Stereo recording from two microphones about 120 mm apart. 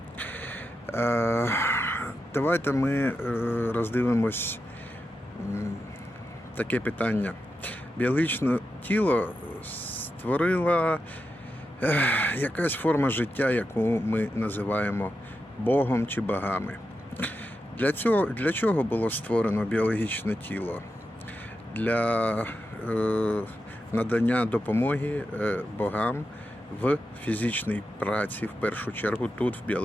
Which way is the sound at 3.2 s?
15° left (ahead or behind).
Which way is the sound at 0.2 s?
15° left (ahead or behind).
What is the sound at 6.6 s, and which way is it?
Speech, 15° left (ahead or behind).